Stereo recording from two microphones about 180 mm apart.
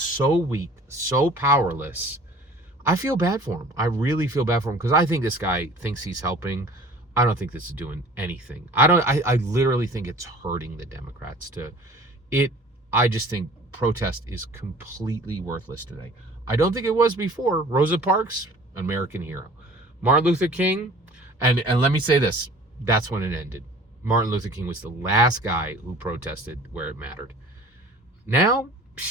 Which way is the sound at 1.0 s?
15° right (ahead or behind).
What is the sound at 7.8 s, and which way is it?
Speech, 10° right (ahead or behind).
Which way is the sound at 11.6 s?
15° right (ahead or behind).